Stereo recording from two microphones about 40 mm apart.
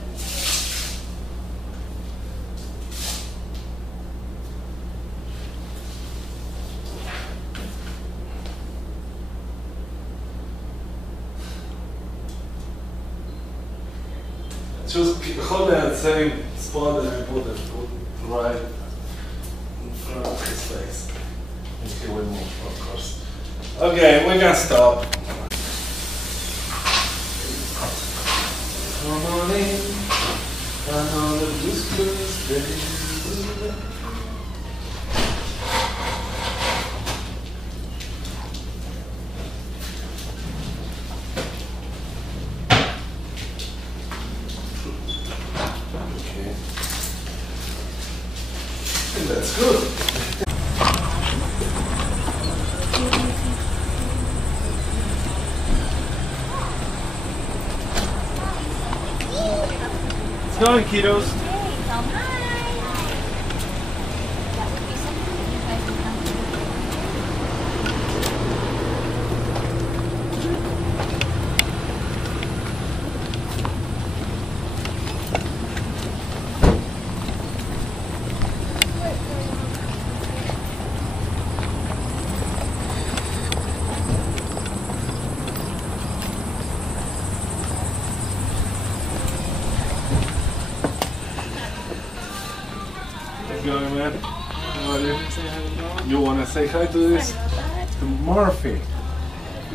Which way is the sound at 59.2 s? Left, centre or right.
Centre.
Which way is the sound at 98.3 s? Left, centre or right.
Centre.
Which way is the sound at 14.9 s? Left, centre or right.
Centre.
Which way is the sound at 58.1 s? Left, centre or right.
Centre.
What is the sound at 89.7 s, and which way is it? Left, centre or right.
Vehicle, centre.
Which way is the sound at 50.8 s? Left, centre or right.
Centre.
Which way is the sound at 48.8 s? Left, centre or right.
Centre.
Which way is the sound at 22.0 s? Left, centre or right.
Centre.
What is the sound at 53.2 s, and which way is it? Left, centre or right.
Vehicle, centre.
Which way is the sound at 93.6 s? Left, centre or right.
Centre.